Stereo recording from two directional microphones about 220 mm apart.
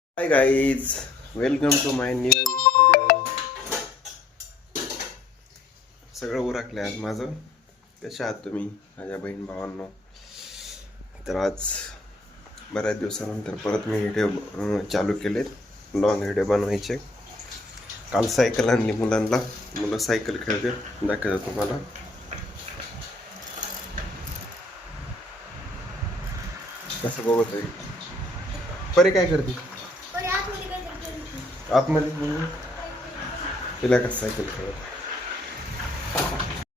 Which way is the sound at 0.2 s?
5° left (ahead or behind).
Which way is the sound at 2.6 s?
40° left (ahead or behind).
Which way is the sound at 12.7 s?
5° left (ahead or behind).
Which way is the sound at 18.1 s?
5° right (ahead or behind).